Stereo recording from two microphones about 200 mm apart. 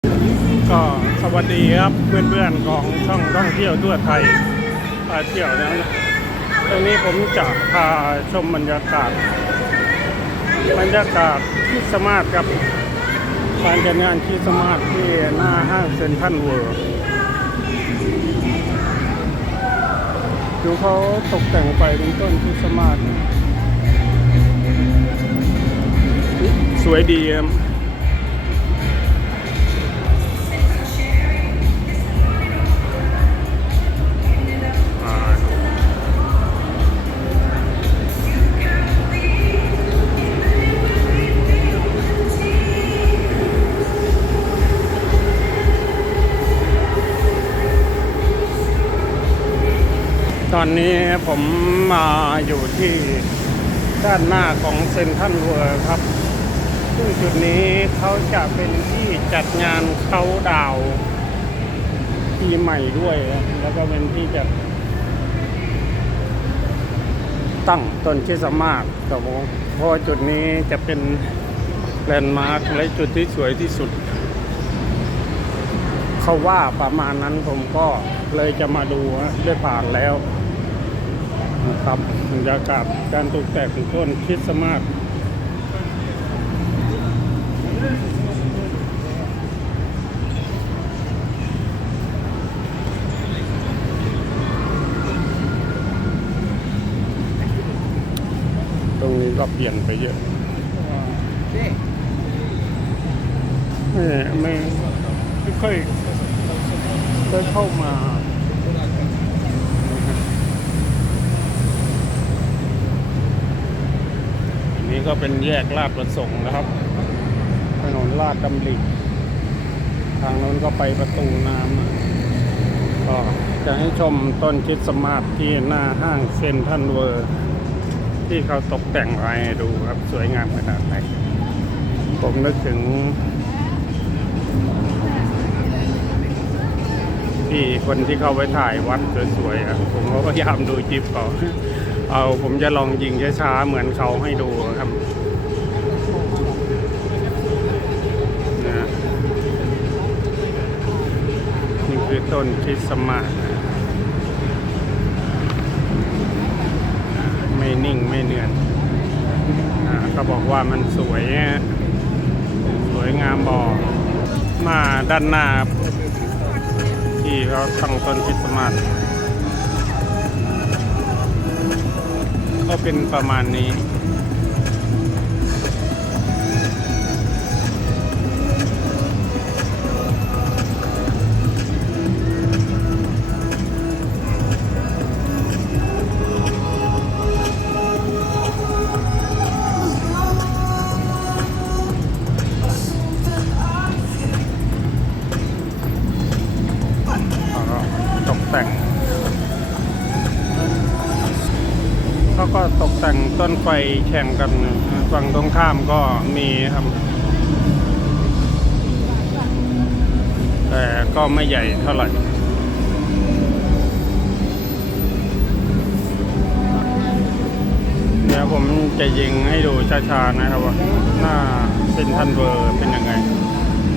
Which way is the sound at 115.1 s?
Centre (ahead or behind).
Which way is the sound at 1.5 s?
Centre (ahead or behind).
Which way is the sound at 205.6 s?
5° left (ahead or behind).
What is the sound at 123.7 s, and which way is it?
Speech, 25° right (ahead or behind).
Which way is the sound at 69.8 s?
20° right (ahead or behind).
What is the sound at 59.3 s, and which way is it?
Speech, centre (ahead or behind).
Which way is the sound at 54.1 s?
5° right (ahead or behind).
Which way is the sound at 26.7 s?
Centre (ahead or behind).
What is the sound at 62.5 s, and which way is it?
Speech, 20° right (ahead or behind).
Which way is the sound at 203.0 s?
10° left (ahead or behind).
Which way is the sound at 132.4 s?
15° right (ahead or behind).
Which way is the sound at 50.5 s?
Centre (ahead or behind).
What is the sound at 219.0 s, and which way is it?
Speech, 5° left (ahead or behind).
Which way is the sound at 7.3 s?
5° right (ahead or behind).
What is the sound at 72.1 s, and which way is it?
Speech, 5° right (ahead or behind).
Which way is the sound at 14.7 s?
20° right (ahead or behind).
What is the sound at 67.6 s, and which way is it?
Speech, 15° right (ahead or behind).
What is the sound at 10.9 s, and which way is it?
Speech, 15° right (ahead or behind).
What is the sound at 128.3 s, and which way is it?
Speech, 5° right (ahead or behind).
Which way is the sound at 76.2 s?
15° right (ahead or behind).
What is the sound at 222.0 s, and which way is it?
Speech, 5° left (ahead or behind).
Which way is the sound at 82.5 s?
30° right (ahead or behind).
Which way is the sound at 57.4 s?
10° right (ahead or behind).